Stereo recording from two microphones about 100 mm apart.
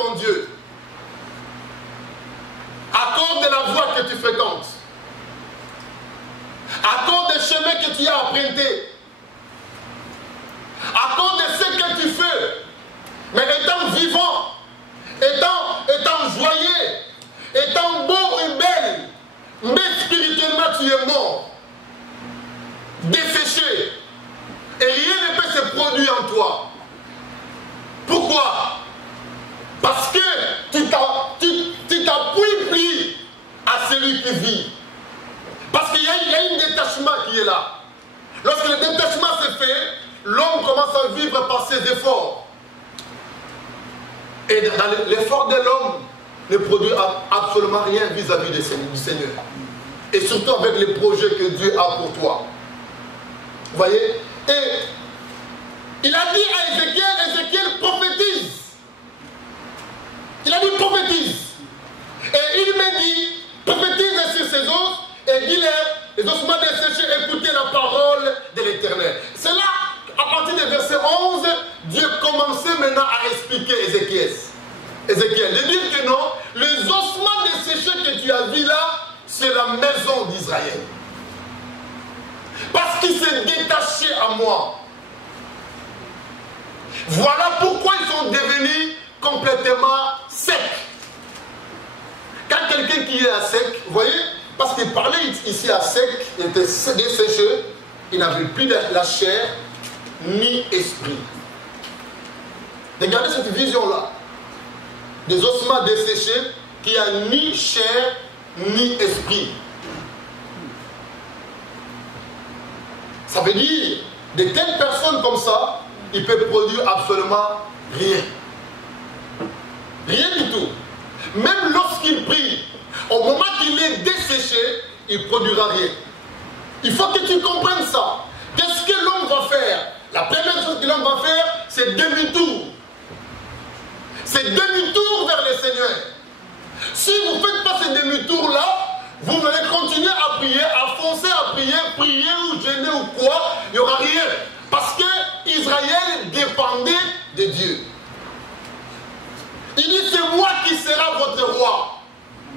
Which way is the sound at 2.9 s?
20° left (ahead or behind).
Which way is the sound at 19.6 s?
20° left (ahead or behind).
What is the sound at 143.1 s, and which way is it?
A man's voice, 20° left (ahead or behind).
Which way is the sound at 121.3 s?
20° left (ahead or behind).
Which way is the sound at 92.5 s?
20° left (ahead or behind).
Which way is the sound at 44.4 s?
20° left (ahead or behind).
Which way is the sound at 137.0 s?
20° left (ahead or behind).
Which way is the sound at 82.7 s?
20° left (ahead or behind).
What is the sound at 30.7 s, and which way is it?
A capella, 20° left (ahead or behind).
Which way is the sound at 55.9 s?
20° left (ahead or behind).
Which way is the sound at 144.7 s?
20° left (ahead or behind).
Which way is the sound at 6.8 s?
20° left (ahead or behind).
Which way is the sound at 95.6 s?
20° left (ahead or behind).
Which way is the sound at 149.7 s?
20° left (ahead or behind).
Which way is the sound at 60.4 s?
20° left (ahead or behind).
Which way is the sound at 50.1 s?
20° left (ahead or behind).